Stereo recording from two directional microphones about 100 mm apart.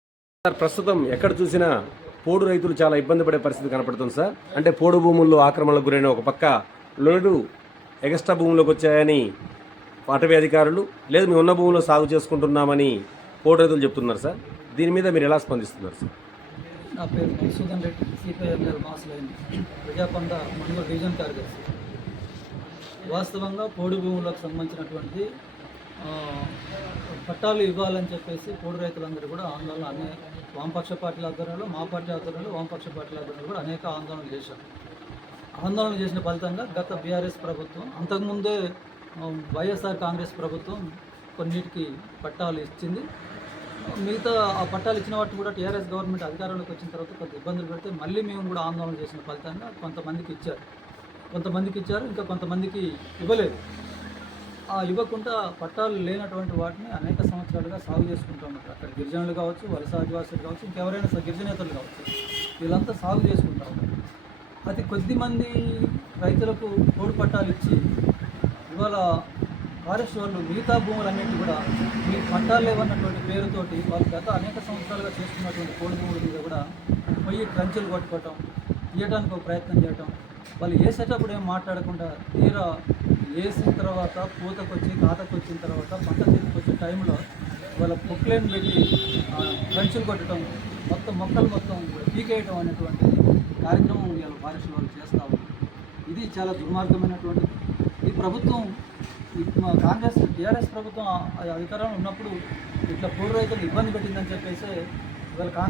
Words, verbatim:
Sir ప్రస్తుతం ఎక్కడ చూసినా పోడు రైతులు చాలా ఇబ్బంది పడే పరిస్థితి కనపడుతుంది సార్. అంటే పోడు భూముల్లో ఆక్రమణలకు గురైన ఒక పక్క లోడు ఎగస్ట్రా భూములకు వచ్చాయని అటవీ అధికారులు, లేదు మేము ఉన్న భూముల్లో సాగు చేసుకుంటున్నామని పోడు రైతులు చెప్తున్నారు సార్. దీని మీద మీరు ఎలా స్పందిస్తున్నారు సార్? నా పేరు మధుసూదన్ రెడ్డి, సిపిఐఎంఎల్ మాస్లైన్ ప్రజాపంద మండల డివిజన్ కార్యదర్శి. వాస్తవంగా పోడు భూములకు సంబంధించినటువంటి పట్టాలు ఇవ్వాలని చెప్పేసి పోడు రైతులందరూ కూడా ఆందోళన, అనే వామపక్ష పార్టీల ఆధ్వర్యంలో, మా పార్టీ ఆధ్వర్యంలో, వామపక్ష పార్టీల ఆధ్వర్యంలో కూడా అనేక ఆందోళనలు చేశారు. ఆందోళన చేసిన ఫలితంగా గత బీఆర్ఎస్ ప్రభుత్వం, అంతకుముందే వైఎస్ఆర్ కాంగ్రెస్ ప్రభుత్వం కొన్నిటికి పట్టాలు ఇచ్చింది. మిగతా ఆ పట్టాలు ఇచ్చిన వాటిని కూడా టీఆర్ఎస్ గవర్నమెంట్ అధికారంలోకి వచ్చిన తర్వాత కొంత ఇబ్బందులు పెడితే మళ్ళీ మేము కూడా ఆందోళన చేసిన ఫలితంగా కొంతమందికి ఇచ్చారు కొంతమందికి ఇచ్చారు ఇంకా కొంతమందికి ఇవ్వలేదు. ఆ ఇవ్వకుండా పట్టాలు లేనటువంటి వాటిని అనేక సంవత్సరాలుగా సాగు చేసుకుంటూ ఉన్నారు. అక్కడ గిరిజనులు కావచ్చు, వలస ఆదివాసులు కావచ్చు, ఇంకెవరైనా గిరిజనేతలు కావచ్చు, వీళ్ళంతా సాగు చేసుకుంటూ ఉన్నారు. అతి కొద్ది మంది రైతులకు పోడు పట్టాలు ఇచ్చి ఇవాళ ఫారెస్ట్ వాళ్ళు మిగతా భూములన్నింటినీ కూడా మీ పట్టాలు లేవన్నటువంటి పేరుతోటి వాళ్ళు గత అనేక సంవత్సరాలుగా చేసుకున్నటువంటి పోడు భూముల మీద కూడా పోయి ట్రంచులు కొట్టుకోవటం, తీయడానికి ఒక ప్రయత్నం చేయటం, వాళ్ళు వేసేటప్పుడు ఏం మాట్లాడకుండా తీరా వేసిన తర్వాత పూతకు వచ్చి ఖాతకు వచ్చిన తర్వాత పంట చేతికి వచ్చే టైంలో వాళ్ళ పొక్లైన్ పెట్టి ట్రంచులు కొట్టడం, మొత్తం మొక్కలు మొత్తం పీకేయటం అనేటువంటి కార్యక్రమం వీళ్ళ ఫారెస్ట్ వాళ్ళు చేస్తూ ఉన్నారు. ఇది చాలా దుర్మార్గమైనటువంటిది. ఈ ప్రభుత్వం, కాంగ్రెస్ టీఆర్ఎస్ ప్రభుత్వం అధికారంలో ఉన్నప్పుడు ఇట్లా పోడు రైతులు ఇబ్బంది పెట్టిందని చెప్పేసి ఇవాళ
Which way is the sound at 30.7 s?
10° left (ahead or behind).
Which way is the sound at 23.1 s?
10° left (ahead or behind).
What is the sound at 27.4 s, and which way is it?
Speech, 15° left (ahead or behind).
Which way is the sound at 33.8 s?
15° left (ahead or behind).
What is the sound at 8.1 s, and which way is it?
A man's voice, centre (ahead or behind).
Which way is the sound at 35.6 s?
10° left (ahead or behind).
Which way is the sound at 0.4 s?
Centre (ahead or behind).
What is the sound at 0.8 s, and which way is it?
A man's voice, 15° left (ahead or behind).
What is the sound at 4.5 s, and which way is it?
A man's voice, 35° left (ahead or behind).